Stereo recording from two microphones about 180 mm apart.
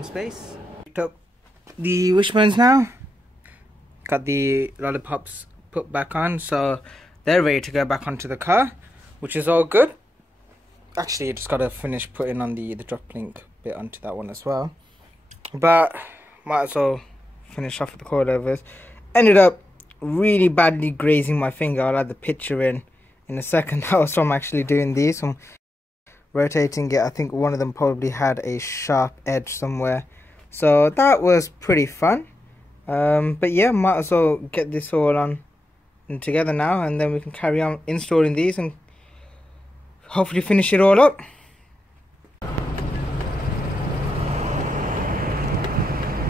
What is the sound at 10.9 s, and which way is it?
Speech, 20° right (ahead or behind).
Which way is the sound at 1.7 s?
15° right (ahead or behind).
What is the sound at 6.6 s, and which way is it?
Speech, 5° left (ahead or behind).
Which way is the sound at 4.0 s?
15° right (ahead or behind).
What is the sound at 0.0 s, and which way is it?
Speech, 5° right (ahead or behind).